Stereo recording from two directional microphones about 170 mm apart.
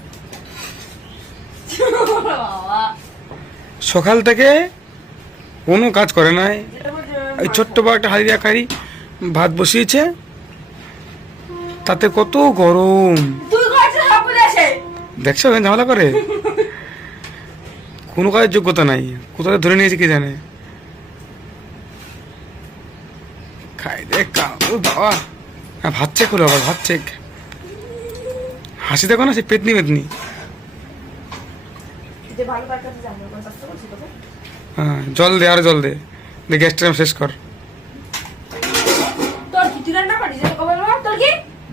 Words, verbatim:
সকাল থেকে কোনো কাজ করে নাই, এই ছোট্ট বড় একটা হাড়ি রাখারি ভাত বসিয়েছে, তাতে কত গরম দেখছো, ঝামেলা করে, কোনো কাজের যোগ্যতা নাই, কোথায় ধরে নিয়েছে কি জানে। খাই দেখ বাবা, ভাত চেক হলো আবার, ভাত চেক, হাসি দেখো না, সে পেতনি পেতনি। হ্যাঁ জল দে, আর জল দে, গ্যাসটা শেষ কর।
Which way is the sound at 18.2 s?
5° left (ahead or behind).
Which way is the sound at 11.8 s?
Centre (ahead or behind).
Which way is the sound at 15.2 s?
5° left (ahead or behind).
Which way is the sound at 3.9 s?
5° left (ahead or behind).